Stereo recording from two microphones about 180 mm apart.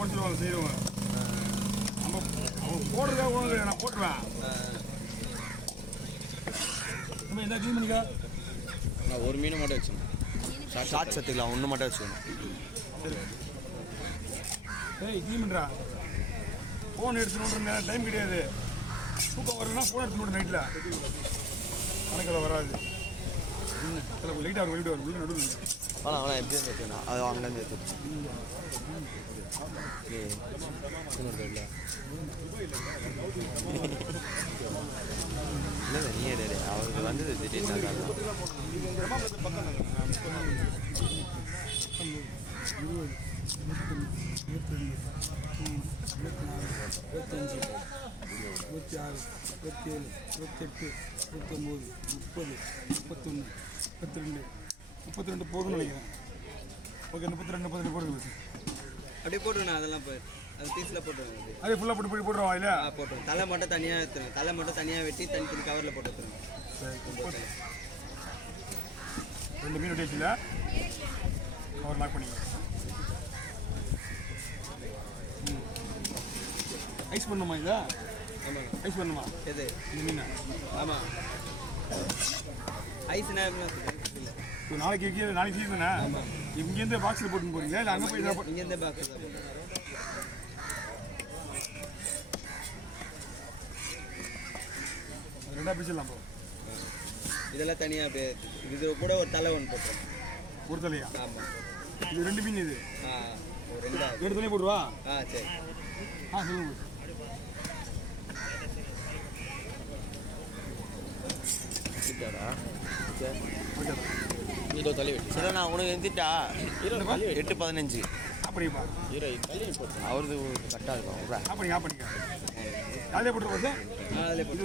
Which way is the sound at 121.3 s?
5° right (ahead or behind).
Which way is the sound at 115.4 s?
10° right (ahead or behind).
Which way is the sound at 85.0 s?
10° right (ahead or behind).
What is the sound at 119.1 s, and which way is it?
Speech, 40° left (ahead or behind).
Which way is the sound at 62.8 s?
60° left (ahead or behind).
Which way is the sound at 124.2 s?
55° left (ahead or behind).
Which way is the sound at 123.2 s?
Centre (ahead or behind).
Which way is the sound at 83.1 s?
60° left (ahead or behind).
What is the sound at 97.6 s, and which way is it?
Speech, 60° left (ahead or behind).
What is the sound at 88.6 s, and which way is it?
Speech, 60° left (ahead or behind).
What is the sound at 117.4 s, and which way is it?
Speech, 10° right (ahead or behind).